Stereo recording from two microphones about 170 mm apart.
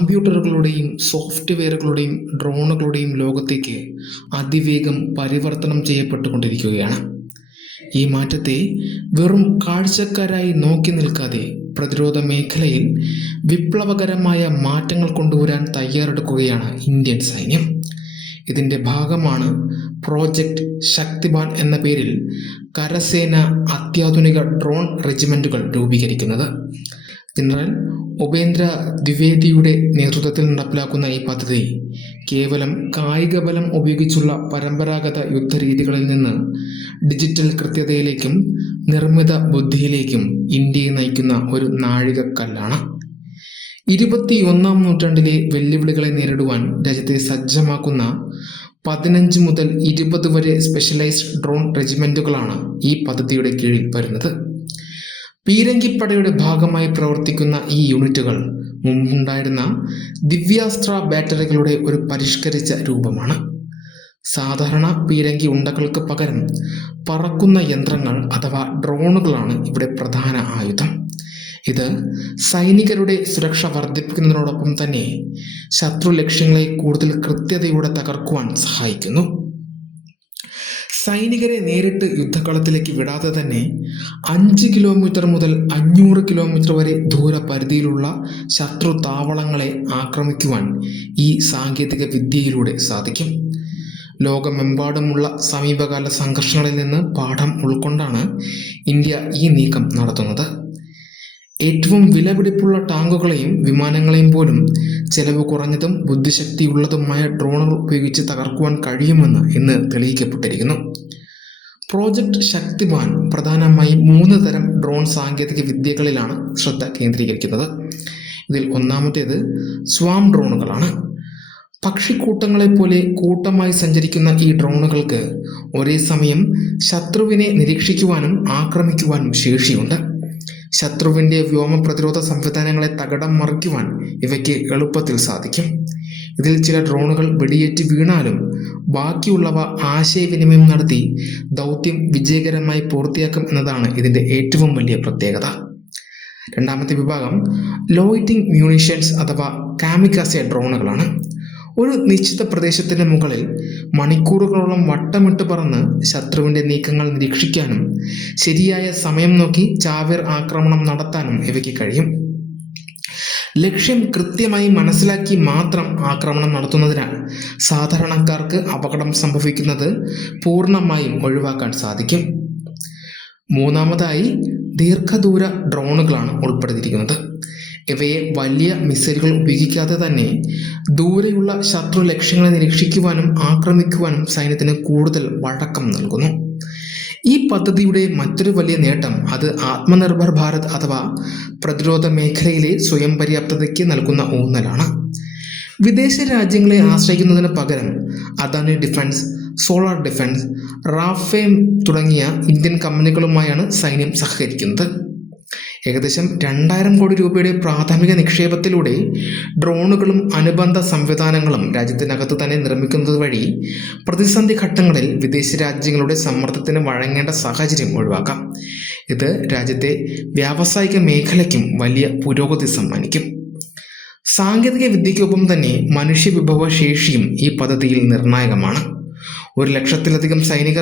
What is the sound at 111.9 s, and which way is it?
Speech, 35° right (ahead or behind).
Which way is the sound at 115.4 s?
30° right (ahead or behind).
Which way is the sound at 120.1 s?
10° right (ahead or behind).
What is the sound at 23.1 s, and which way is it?
Speech, 30° right (ahead or behind).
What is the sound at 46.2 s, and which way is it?
A woman's voice, 30° right (ahead or behind).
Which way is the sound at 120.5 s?
30° right (ahead or behind).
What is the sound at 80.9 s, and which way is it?
Speech, 40° right (ahead or behind).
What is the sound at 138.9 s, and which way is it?
A man's voice, 20° right (ahead or behind).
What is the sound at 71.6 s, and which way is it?
Speech, 25° right (ahead or behind).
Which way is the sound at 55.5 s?
25° right (ahead or behind).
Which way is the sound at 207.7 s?
20° right (ahead or behind).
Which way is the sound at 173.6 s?
25° right (ahead or behind).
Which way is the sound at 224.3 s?
15° right (ahead or behind).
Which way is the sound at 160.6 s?
5° right (ahead or behind).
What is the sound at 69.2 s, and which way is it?
Music, 30° right (ahead or behind).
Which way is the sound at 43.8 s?
25° right (ahead or behind).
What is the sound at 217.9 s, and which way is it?
A man's voice, 10° right (ahead or behind).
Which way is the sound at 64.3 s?
25° right (ahead or behind).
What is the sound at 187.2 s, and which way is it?
A man's voice, 20° right (ahead or behind).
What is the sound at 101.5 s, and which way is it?
Speech, 25° right (ahead or behind).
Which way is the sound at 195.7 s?
15° right (ahead or behind).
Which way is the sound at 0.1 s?
35° right (ahead or behind).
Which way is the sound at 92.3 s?
30° right (ahead or behind).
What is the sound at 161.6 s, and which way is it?
Speech, 25° right (ahead or behind).